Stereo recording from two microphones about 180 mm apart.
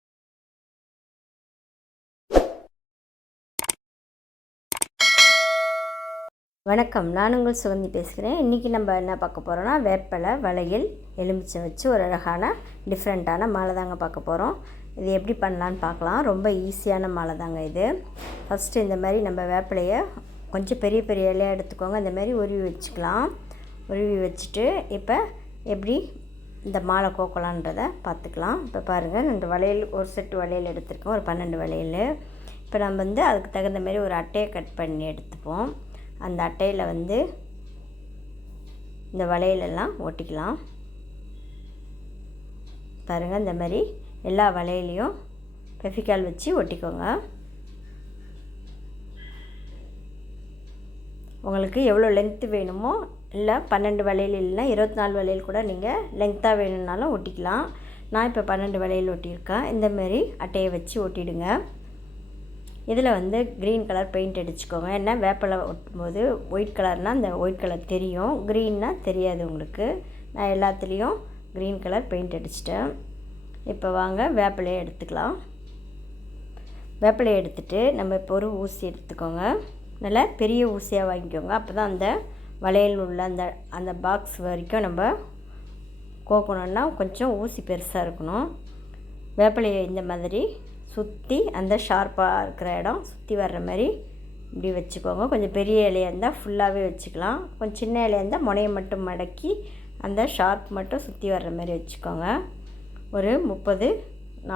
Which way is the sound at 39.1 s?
10° left (ahead or behind).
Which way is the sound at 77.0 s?
5° left (ahead or behind).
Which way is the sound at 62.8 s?
10° left (ahead or behind).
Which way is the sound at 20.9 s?
15° left (ahead or behind).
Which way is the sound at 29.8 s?
35° left (ahead or behind).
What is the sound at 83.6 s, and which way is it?
A woman's voice, 10° left (ahead or behind).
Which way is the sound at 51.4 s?
5° left (ahead or behind).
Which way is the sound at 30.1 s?
15° left (ahead or behind).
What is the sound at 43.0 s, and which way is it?
A woman's voice, 10° left (ahead or behind).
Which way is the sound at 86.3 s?
15° left (ahead or behind).